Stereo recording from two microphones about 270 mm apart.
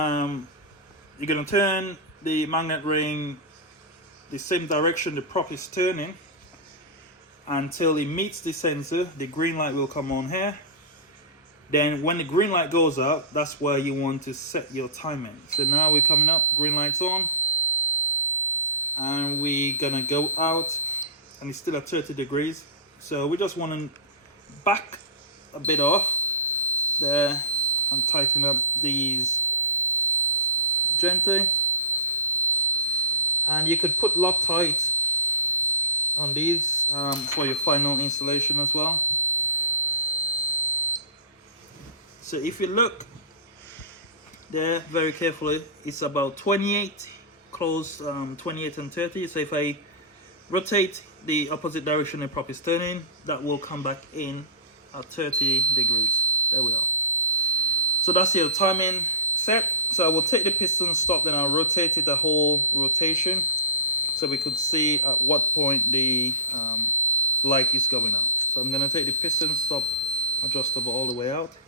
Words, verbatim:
Um, you're going to turn the magnet ring the same direction the prop is turning until it meets the sensor. The green light will come on here. Then when the green light goes up, that's where you want to set your timing. So now we're coming up, green light's on, and we're gonna go out, and it's still at thirty degrees. So we just want to back a bit off there and tighten up these gently. And you could put Loctite on these um, for your final installation as well. So if you look there very carefully, it's about twenty-eight, close um, twenty-eight and thirty. So if I rotate the opposite direction the prop is turning, that will come back in at thirty degrees. There we are. So that's your timing set. So I will take the piston stop, then I'll rotate it the whole rotation, so we could see at what point the um, light is going out. So I'm going to take the piston stop adjustable all the way out.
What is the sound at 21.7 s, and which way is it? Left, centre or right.
Speech, left.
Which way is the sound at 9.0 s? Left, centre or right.
Left.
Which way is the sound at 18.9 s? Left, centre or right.
Left.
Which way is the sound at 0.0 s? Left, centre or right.
Left.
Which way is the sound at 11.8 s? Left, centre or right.
Left.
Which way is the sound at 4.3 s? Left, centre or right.
Left.